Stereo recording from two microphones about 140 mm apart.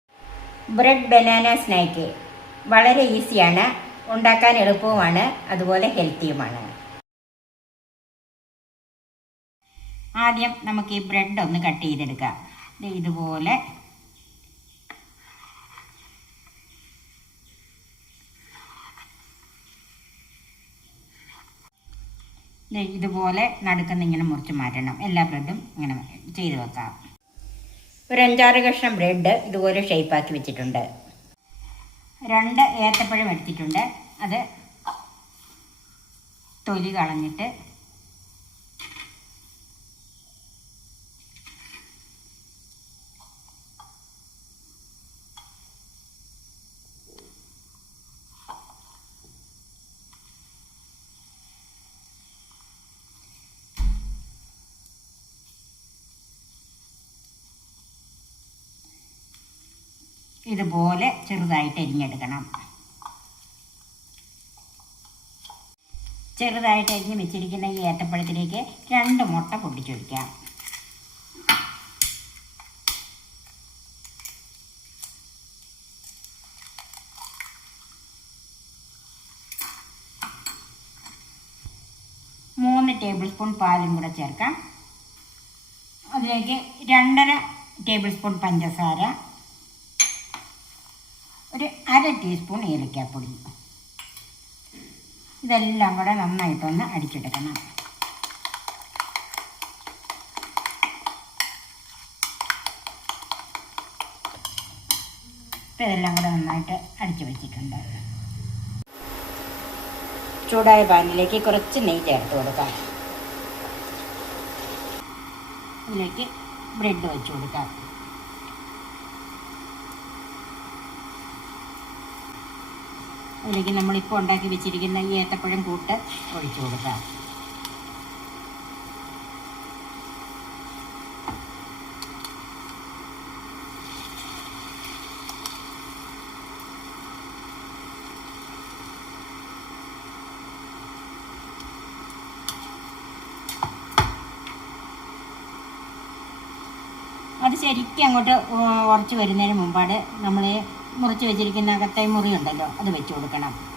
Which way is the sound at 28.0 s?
Centre (ahead or behind).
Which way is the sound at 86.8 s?
5° right (ahead or behind).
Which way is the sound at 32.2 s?
15° left (ahead or behind).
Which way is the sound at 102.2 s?
10° left (ahead or behind).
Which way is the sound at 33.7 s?
5° left (ahead or behind).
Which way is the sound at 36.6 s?
5° left (ahead or behind).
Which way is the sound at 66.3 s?
5° left (ahead or behind).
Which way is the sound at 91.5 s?
20° left (ahead or behind).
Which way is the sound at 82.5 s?
10° left (ahead or behind).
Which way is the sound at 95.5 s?
20° left (ahead or behind).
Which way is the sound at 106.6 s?
10° left (ahead or behind).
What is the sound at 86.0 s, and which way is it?
A woman's voice, 15° left (ahead or behind).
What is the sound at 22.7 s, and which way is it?
A woman's voice, centre (ahead or behind).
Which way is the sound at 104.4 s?
Centre (ahead or behind).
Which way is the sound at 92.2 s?
Centre (ahead or behind).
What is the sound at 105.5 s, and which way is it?
Stir, 5° left (ahead or behind).